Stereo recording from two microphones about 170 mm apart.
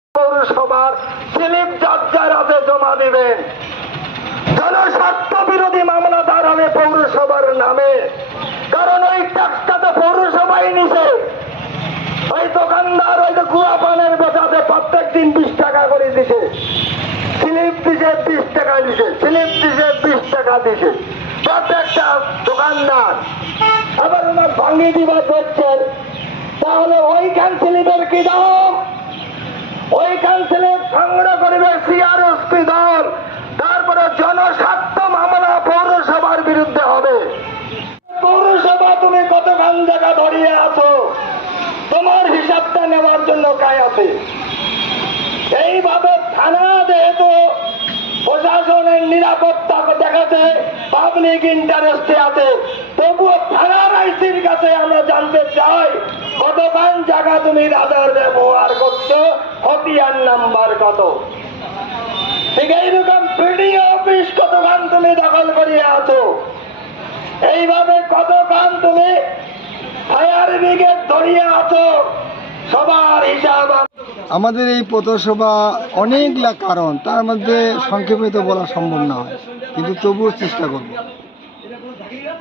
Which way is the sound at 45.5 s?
45° right (ahead or behind).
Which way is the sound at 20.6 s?
25° right (ahead or behind).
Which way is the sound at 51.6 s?
45° right (ahead or behind).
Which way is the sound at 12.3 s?
25° right (ahead or behind).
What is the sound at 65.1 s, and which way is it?
A man's voice, 50° right (ahead or behind).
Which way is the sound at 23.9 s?
40° right (ahead or behind).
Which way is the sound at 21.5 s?
25° right (ahead or behind).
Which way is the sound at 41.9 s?
45° right (ahead or behind).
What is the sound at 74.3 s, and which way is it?
A man's voice, 35° left (ahead or behind).